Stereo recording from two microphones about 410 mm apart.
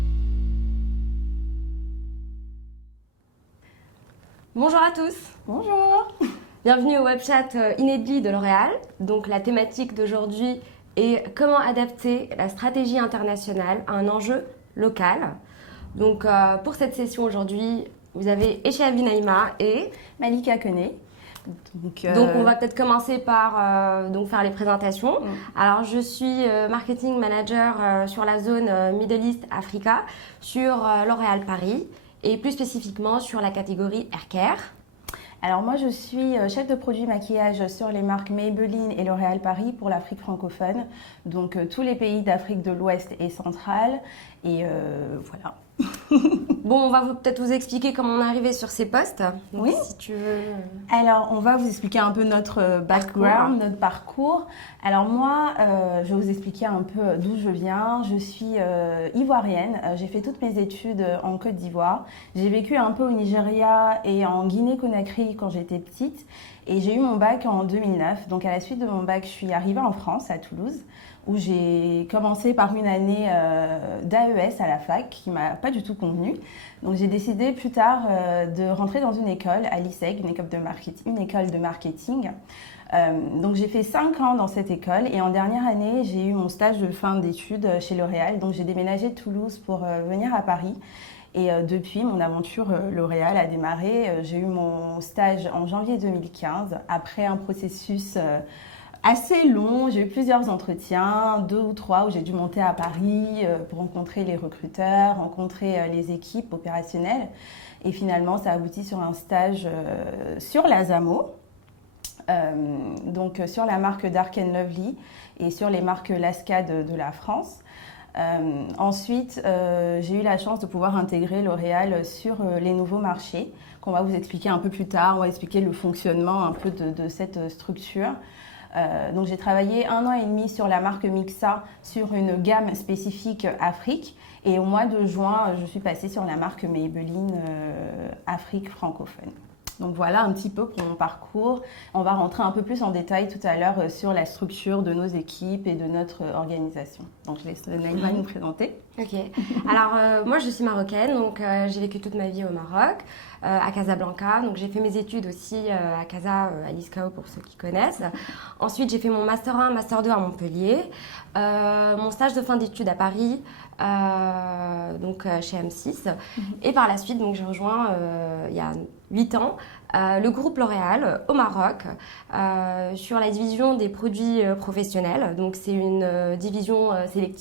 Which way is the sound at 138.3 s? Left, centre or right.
Left.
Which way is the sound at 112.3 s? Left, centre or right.
Left.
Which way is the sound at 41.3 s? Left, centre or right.
Left.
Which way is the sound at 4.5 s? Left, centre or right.
Right.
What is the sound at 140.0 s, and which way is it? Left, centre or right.
Speech, left.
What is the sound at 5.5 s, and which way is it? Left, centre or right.
A woman's voice, left.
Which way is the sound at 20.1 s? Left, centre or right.
Left.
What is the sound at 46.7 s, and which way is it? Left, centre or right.
A woman's voice, right.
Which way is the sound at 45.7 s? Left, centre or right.
Left.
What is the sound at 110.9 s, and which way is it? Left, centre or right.
A woman's voice, left.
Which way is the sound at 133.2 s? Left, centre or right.
Left.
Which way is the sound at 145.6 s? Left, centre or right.
Left.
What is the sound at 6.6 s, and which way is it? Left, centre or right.
A woman's voice, right.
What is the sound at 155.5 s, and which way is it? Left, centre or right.
A woman's voice, right.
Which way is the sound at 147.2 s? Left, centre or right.
Left.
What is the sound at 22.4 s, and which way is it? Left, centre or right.
A woman's voice, right.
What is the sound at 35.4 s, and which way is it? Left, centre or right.
A woman's voice, left.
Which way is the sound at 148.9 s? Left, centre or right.
Right.